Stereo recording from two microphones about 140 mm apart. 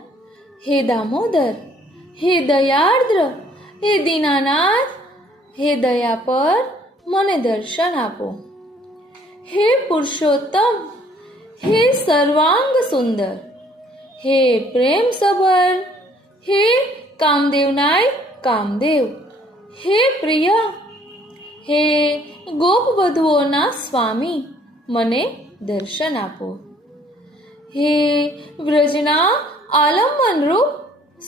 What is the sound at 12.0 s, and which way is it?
A woman's voice, 35° left (ahead or behind).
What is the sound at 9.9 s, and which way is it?
A woman's voice, 35° left (ahead or behind).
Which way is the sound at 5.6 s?
10° left (ahead or behind).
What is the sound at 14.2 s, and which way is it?
A woman's voice, 40° left (ahead or behind).